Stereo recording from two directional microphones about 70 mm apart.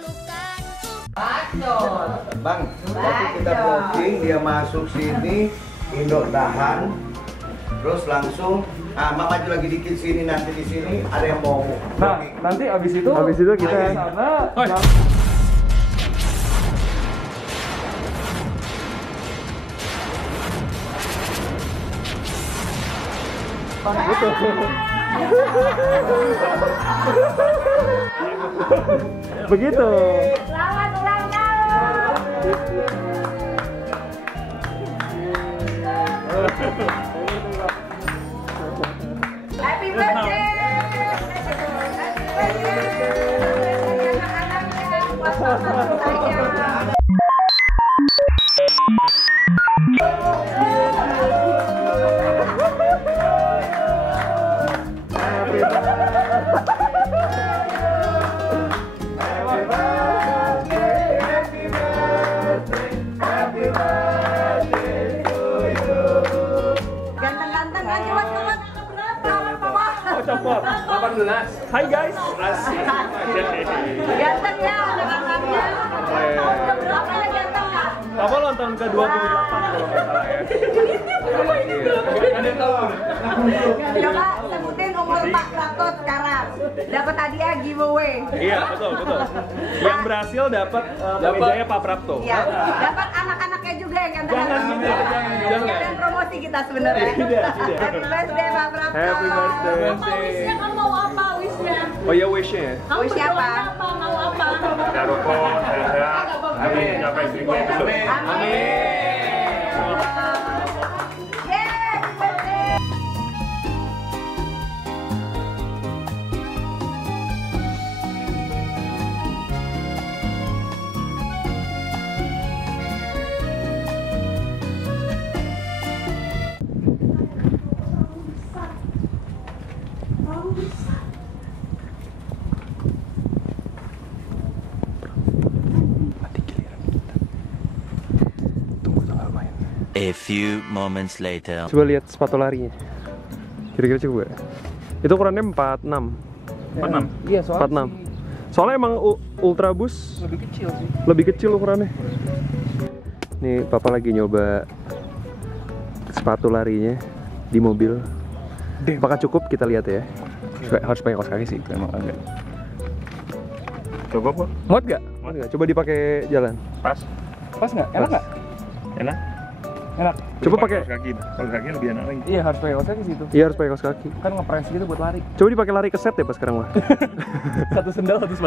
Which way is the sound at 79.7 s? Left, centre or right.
Right.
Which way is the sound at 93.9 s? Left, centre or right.
Right.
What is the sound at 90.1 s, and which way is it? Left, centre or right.
Speech, centre.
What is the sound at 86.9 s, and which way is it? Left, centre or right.
Speech, centre.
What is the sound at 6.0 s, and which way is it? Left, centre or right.
Speech, centre.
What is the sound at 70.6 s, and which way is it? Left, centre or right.
Speech, right.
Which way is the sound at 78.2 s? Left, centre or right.
Centre.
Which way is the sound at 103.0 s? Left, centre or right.
Centre.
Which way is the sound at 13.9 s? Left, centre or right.
Right.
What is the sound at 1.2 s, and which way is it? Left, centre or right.
Speech, centre.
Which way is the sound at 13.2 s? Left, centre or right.
Centre.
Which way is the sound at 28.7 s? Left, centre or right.
Right.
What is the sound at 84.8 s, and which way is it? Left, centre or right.
Chatter, right.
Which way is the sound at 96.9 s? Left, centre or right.
Centre.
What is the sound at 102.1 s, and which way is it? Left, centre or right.
Speech, left.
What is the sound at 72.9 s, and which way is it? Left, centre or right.
Speech, right.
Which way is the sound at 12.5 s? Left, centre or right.
Right.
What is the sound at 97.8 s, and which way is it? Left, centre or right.
A woman's voice, right.